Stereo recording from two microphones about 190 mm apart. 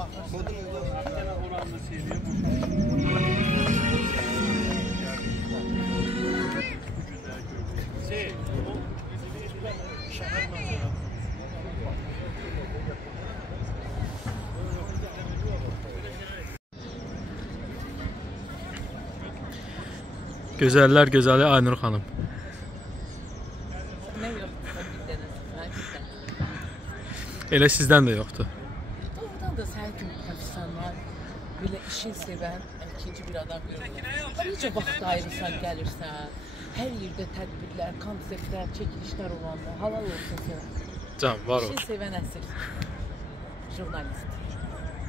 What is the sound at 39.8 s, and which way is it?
Speech, 5° right (ahead or behind).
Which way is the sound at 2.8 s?
40° right (ahead or behind).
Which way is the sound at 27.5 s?
10° right (ahead or behind).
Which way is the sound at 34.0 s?
65° right (ahead or behind).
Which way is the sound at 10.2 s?
50° right (ahead or behind).